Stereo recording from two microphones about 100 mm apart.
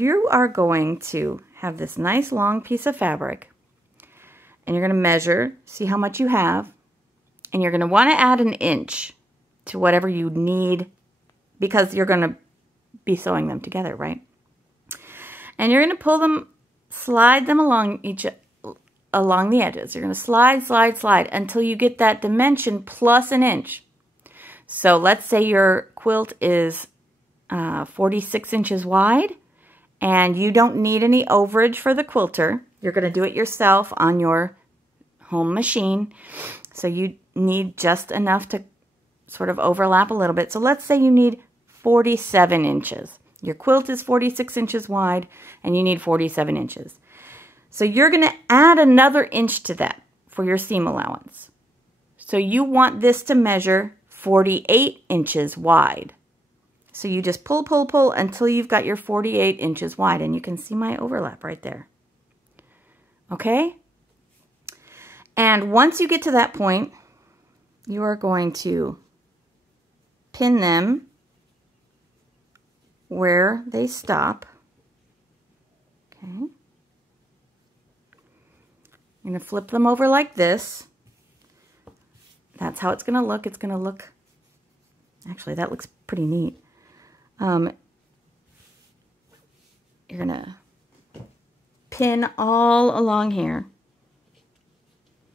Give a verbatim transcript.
You are going to have this nice long piece of fabric, and you're going to measure, see how much you have, and you're going to want to add an inch to whatever you need because you're going to be sewing them together, right? And you're going to pull them, slide them along each along the edges. You're going to slide, slide, slide until you get that dimension plus an inch. So let's say your quilt is uh, forty-six inches wide and you don't need any overage for the quilter. You're going to do it yourself on your home machine. So you need just enough to sort of overlap a little bit. So let's say you need forty-seven inches. Your quilt is forty-six inches wide and you need forty-seven inches. So you're going to add another inch to that for your seam allowance. So you want this to measure forty-eight inches wide. So you just pull, pull, pull until you've got your forty-eight inches wide, and you can see my overlap right there. Okay? And once you get to that point, you are going to pin them where they stop. Okay. You're going to flip them over like this. That's how it's going to look. It's going to look, actually that looks pretty neat. Um, you're going to pin all along here.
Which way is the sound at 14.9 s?
25° right (ahead or behind).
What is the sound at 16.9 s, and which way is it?
Speech, 20° right (ahead or behind).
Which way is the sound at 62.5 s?
20° right (ahead or behind).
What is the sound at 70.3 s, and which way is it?
Speech, 40° right (ahead or behind).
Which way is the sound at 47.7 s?
25° right (ahead or behind).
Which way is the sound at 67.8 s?
35° right (ahead or behind).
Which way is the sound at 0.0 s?
30° right (ahead or behind).